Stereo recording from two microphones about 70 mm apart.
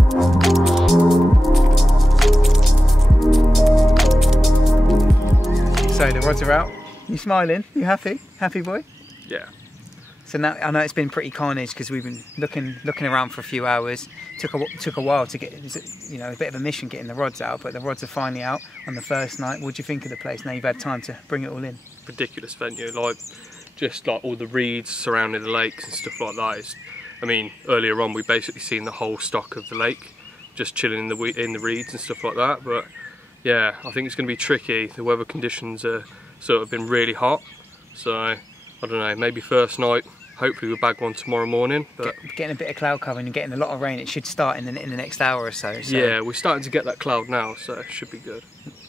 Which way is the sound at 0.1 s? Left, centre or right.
Centre.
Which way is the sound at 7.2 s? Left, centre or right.
Centre.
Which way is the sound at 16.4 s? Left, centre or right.
Centre.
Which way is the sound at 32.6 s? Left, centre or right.
Centre.